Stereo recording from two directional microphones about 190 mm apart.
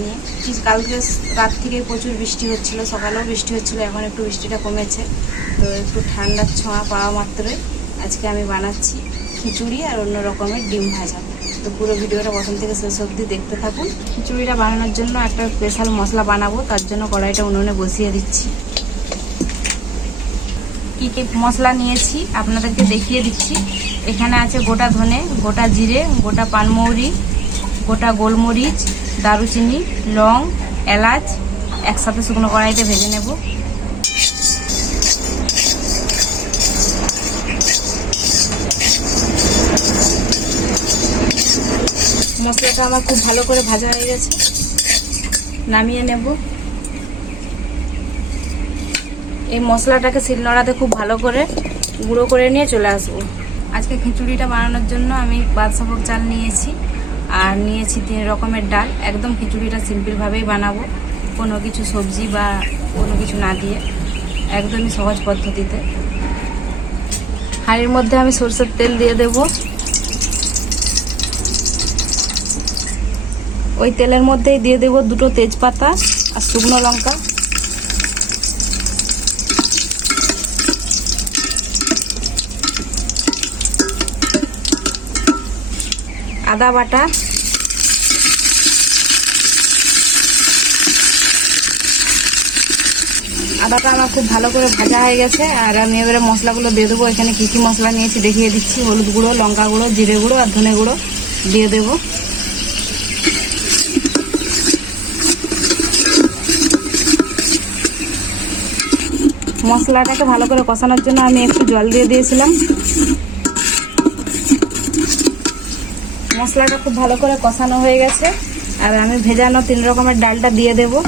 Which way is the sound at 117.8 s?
35° right (ahead or behind).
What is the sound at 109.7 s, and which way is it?
Speech, 35° right (ahead or behind).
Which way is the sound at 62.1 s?
Centre (ahead or behind).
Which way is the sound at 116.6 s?
45° right (ahead or behind).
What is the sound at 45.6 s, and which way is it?
Speech, 35° left (ahead or behind).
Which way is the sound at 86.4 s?
45° right (ahead or behind).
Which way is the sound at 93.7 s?
45° right (ahead or behind).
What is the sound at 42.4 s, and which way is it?
Speech, 30° left (ahead or behind).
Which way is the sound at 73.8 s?
40° right (ahead or behind).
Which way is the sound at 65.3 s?
10° left (ahead or behind).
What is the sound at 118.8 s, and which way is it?
Speech, 45° right (ahead or behind).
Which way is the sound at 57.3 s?
Centre (ahead or behind).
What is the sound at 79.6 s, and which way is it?
Stir, 10° left (ahead or behind).